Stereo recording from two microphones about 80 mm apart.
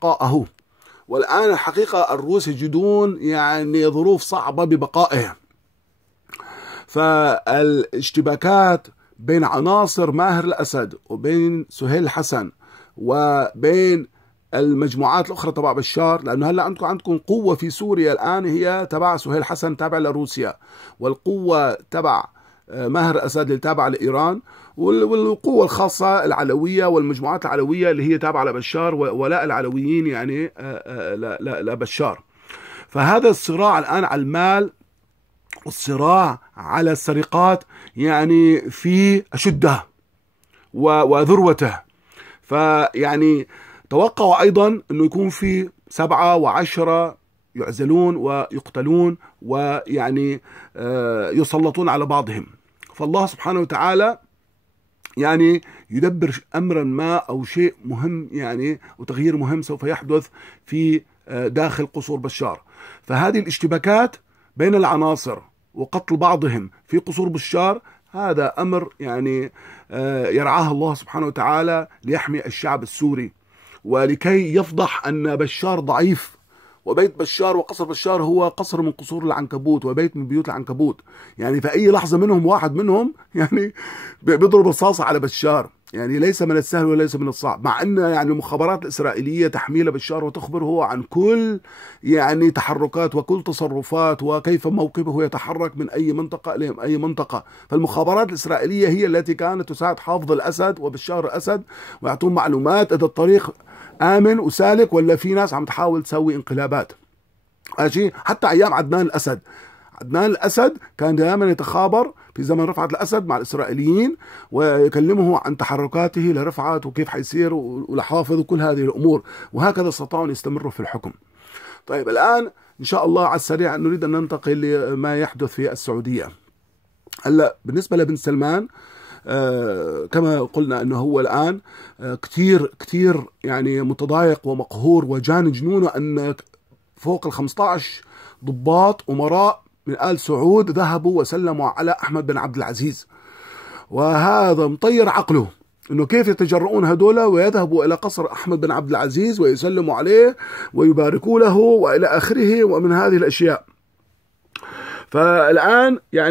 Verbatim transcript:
بقاءه. والآن الحقيقة الروس يجدون يعني ظروف صعبة ببقائهم، فالاشتباكات بين عناصر ماهر الأسد وبين سهيل حسن وبين المجموعات الأخرى تبع بشار، لأنه هلا عندكم عندكم قوة في سوريا الآن هي تبع سهيل حسن تابع لروسيا، والقوة تبع ماهر الأسد اللي تابع لإيران، والقوة الخاصة العلوية والمجموعات العلوية اللي هي تابعة لبشار ولاء العلويين يعني لبشار. فهذا الصراع الآن على المال والصراع على السرقات يعني في أشده وذروته. فيعني توقعوا أيضا أنه يكون في سبعة وعشرة يعزلون ويقتلون ويعني يسلطون على بعضهم. فالله سبحانه وتعالى يعني يدبر أمرا ما أو شيء مهم يعني وتغيير مهم سوف يحدث في داخل قصور بشار. فهذه الاشتباكات بين العناصر وقتل بعضهم في قصور بشار هذا أمر يعني يرعاه الله سبحانه وتعالى ليحمي الشعب السوري، ولكي يفضح أن بشار ضعيف، وبيت بشار وقصر بشار هو قصر من قصور العنكبوت وبيت من بيوت العنكبوت. يعني في أي لحظة منهم واحد منهم يعني بيضرب رصاصة على بشار، يعني ليس من السهل وليس من الصعب، مع أن يعني المخابرات الإسرائيلية تحميل بشار وتخبره عن كل يعني تحركات وكل تصرفات وكيف موقفه يتحرك من أي منطقة إلى أي منطقة. فالمخابرات الإسرائيلية هي التي كانت تساعد حافظ الأسد وبشار الأسد ويعطون معلومات إذا الطريق آمن وسالك ولا في ناس عم تحاول تسوي انقلابات. ماشي، حتى أيام عدنان الأسد، عدنان الأسد كان دائما يتخابر في زمن رفعت الأسد مع الإسرائيليين ويكلمه عن تحركاته لرفعت وكيف حيصير ولحافظ وكل هذه الأمور، وهكذا استطاعوا أن يستمروا في الحكم. طيب الآن إن شاء الله على السريع نريد أن ننتقل لما يحدث في السعودية. هلا بالنسبة لبن سلمان آه كما قلنا أنه هو الآن آه كتير كتير يعني متضايق ومقهور وجان جنونه أن فوق ال خمسة عشر ضباط أمراء من آل سعود ذهبوا وسلموا على أحمد بن عبد العزيز، وهذا مطير عقله أنه كيف يتجرؤون هدول ويذهبوا إلى قصر أحمد بن عبد العزيز ويسلموا عليه ويباركوا له وإلى آخره ومن هذه الأشياء. فالآن يعني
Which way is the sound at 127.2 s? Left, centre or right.
Left.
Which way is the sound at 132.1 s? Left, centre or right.
Left.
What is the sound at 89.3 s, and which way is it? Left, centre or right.
Speech, left.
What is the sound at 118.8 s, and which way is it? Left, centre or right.
Speech, left.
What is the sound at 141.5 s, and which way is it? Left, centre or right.
Speech, left.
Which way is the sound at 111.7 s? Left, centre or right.
Left.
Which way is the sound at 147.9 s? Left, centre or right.
Left.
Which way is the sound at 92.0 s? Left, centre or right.
Left.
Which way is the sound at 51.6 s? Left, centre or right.
Right.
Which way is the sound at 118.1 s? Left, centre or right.
Left.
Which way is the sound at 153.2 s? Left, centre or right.
Left.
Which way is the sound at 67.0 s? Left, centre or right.
Right.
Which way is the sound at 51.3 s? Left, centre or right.
Right.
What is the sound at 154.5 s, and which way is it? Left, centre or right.
Speech, centre.